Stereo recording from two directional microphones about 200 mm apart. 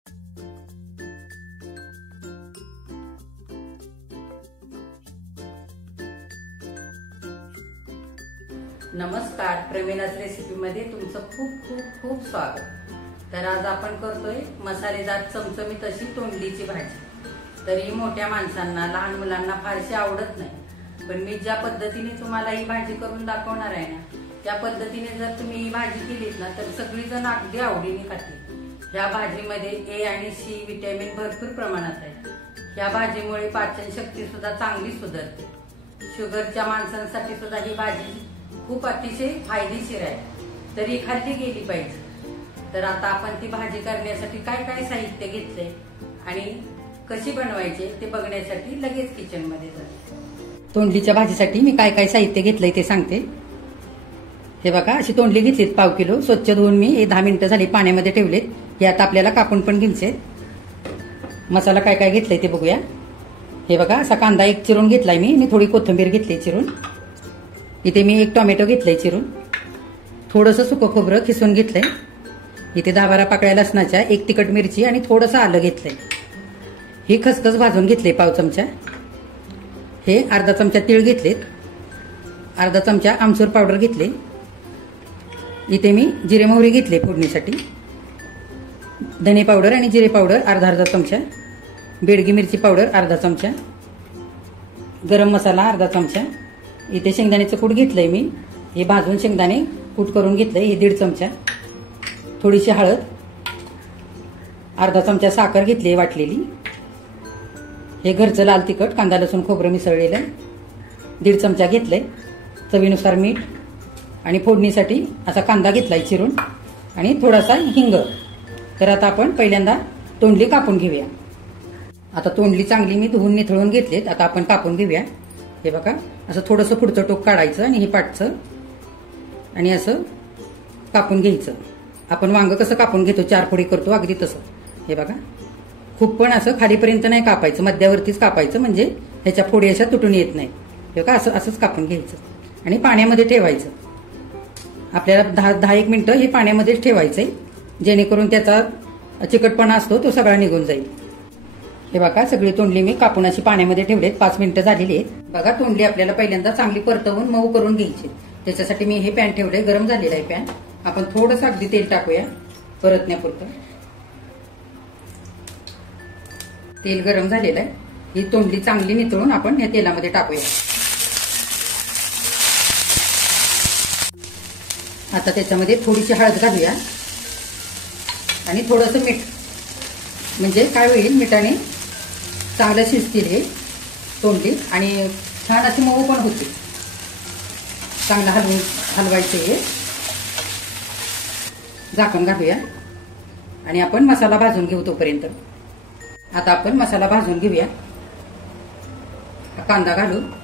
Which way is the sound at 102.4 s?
30° right (ahead or behind).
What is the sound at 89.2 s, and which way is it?
Speech, 45° right (ahead or behind).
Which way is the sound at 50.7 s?
30° right (ahead or behind).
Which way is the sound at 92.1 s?
45° right (ahead or behind).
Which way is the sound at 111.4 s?
30° right (ahead or behind).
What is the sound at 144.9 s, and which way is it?
Speech, 45° right (ahead or behind).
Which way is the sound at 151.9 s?
40° right (ahead or behind).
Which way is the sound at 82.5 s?
45° right (ahead or behind).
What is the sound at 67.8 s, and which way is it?
Speech, 40° right (ahead or behind).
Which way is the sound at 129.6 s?
50° right (ahead or behind).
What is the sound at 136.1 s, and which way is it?
Speech, 45° right (ahead or behind).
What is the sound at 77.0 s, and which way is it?
A woman's voice, 40° right (ahead or behind).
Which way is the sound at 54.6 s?
35° right (ahead or behind).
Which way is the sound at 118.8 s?
40° right (ahead or behind).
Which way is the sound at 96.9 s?
35° right (ahead or behind).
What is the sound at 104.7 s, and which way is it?
Speech, 30° right (ahead or behind).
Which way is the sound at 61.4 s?
40° right (ahead or behind).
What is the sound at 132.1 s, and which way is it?
A woman's voice, 45° right (ahead or behind).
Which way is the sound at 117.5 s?
30° right (ahead or behind).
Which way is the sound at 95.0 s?
30° right (ahead or behind).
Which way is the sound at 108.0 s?
30° right (ahead or behind).